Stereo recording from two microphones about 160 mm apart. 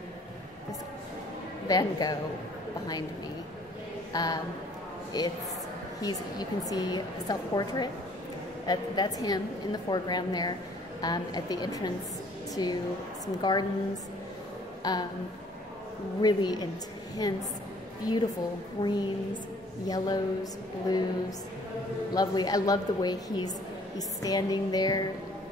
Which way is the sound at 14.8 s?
25° left (ahead or behind).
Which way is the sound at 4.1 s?
25° left (ahead or behind).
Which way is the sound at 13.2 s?
25° left (ahead or behind).